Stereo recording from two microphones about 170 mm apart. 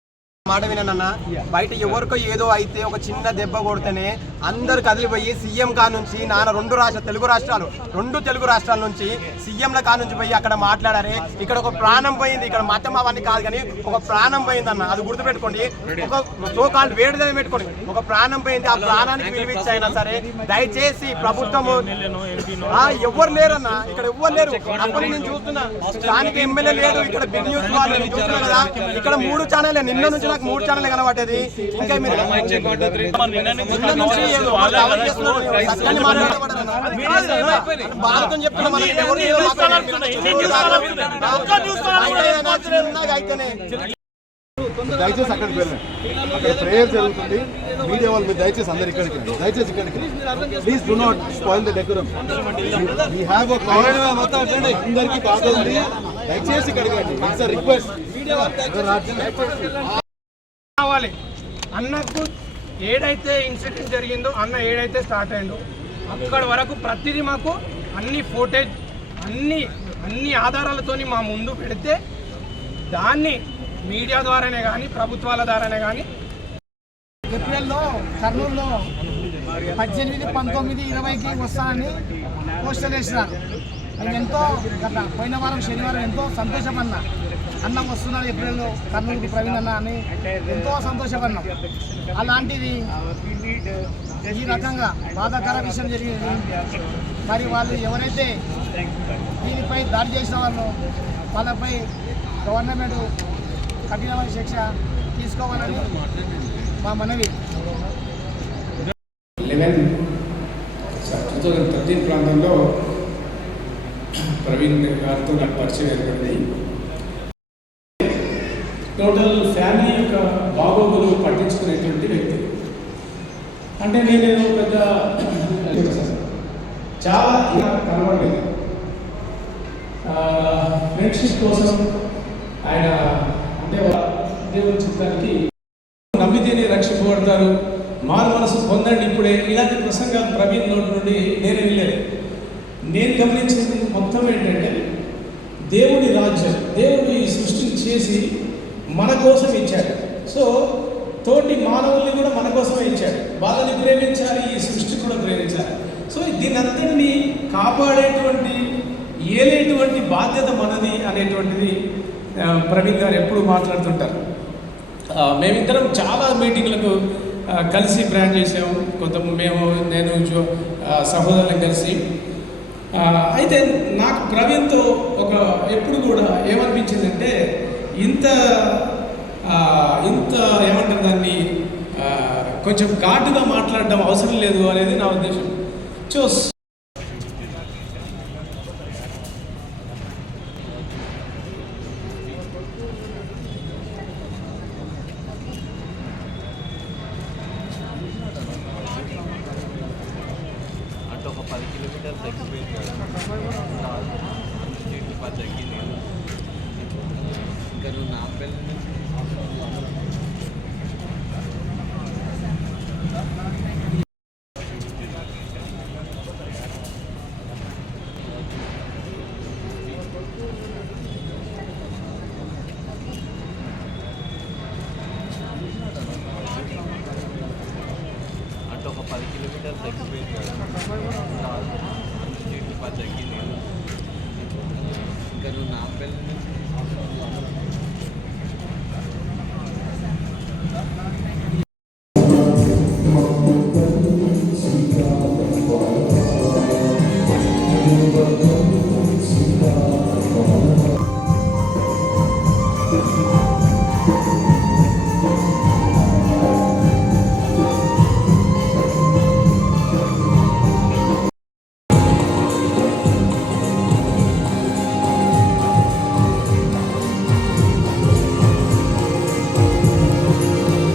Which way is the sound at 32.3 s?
60° right (ahead or behind).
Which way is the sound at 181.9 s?
55° right (ahead or behind).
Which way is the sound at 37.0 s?
10° right (ahead or behind).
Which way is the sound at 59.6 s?
20° right (ahead or behind).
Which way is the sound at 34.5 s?
10° right (ahead or behind).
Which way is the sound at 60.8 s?
Centre (ahead or behind).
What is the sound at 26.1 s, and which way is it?
A man's voice, 20° right (ahead or behind).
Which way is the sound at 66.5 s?
10° left (ahead or behind).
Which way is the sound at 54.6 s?
35° right (ahead or behind).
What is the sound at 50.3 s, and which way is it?
Speech, 20° right (ahead or behind).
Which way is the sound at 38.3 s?
20° right (ahead or behind).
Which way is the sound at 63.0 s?
10° left (ahead or behind).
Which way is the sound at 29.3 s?
20° right (ahead or behind).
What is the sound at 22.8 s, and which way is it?
A man's voice, 15° right (ahead or behind).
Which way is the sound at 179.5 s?
70° right (ahead or behind).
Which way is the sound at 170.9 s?
60° right (ahead or behind).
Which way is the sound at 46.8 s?
25° right (ahead or behind).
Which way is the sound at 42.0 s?
20° right (ahead or behind).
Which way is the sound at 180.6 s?
60° right (ahead or behind).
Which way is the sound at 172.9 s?
65° right (ahead or behind).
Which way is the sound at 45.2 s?
20° right (ahead or behind).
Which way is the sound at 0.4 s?
25° right (ahead or behind).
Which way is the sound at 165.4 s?
35° right (ahead or behind).